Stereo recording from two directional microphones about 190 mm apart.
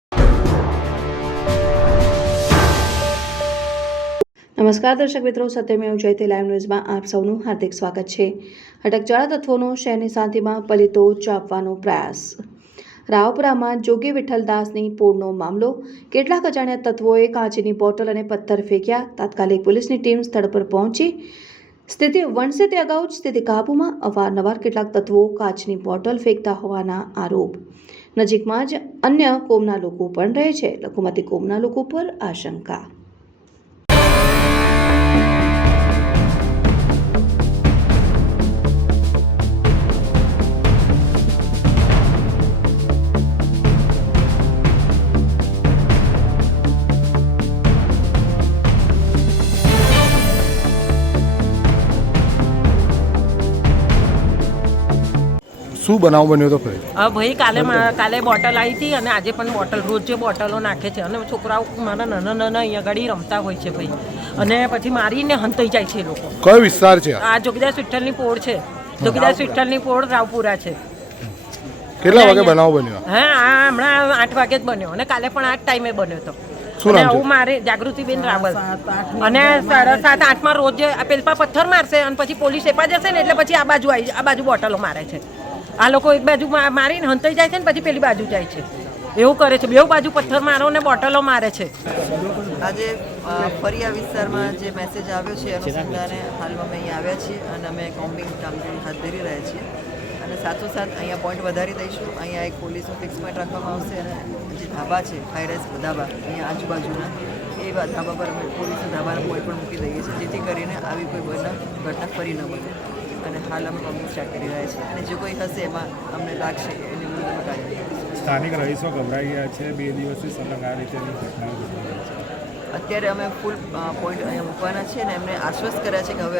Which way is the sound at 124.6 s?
5° right (ahead or behind).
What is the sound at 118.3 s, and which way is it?
Speech, 50° right (ahead or behind).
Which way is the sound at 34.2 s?
Centre (ahead or behind).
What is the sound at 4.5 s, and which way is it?
A woman's voice, 15° right (ahead or behind).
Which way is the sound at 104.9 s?
5° right (ahead or behind).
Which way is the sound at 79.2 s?
5° right (ahead or behind).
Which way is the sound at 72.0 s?
5° right (ahead or behind).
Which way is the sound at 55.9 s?
5° right (ahead or behind).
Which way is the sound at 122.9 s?
5° right (ahead or behind).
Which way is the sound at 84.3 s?
5° right (ahead or behind).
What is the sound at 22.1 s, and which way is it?
Speech, 20° right (ahead or behind).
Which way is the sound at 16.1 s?
20° right (ahead or behind).